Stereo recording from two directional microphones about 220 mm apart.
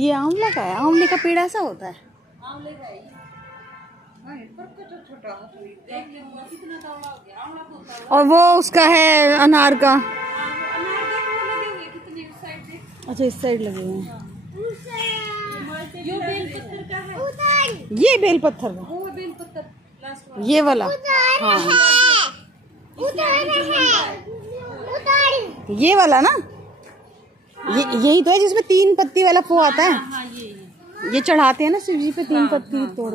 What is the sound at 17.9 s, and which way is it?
Speech, 5° right (ahead or behind).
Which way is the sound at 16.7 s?
25° right (ahead or behind).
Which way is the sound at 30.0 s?
35° right (ahead or behind).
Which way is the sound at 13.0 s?
25° right (ahead or behind).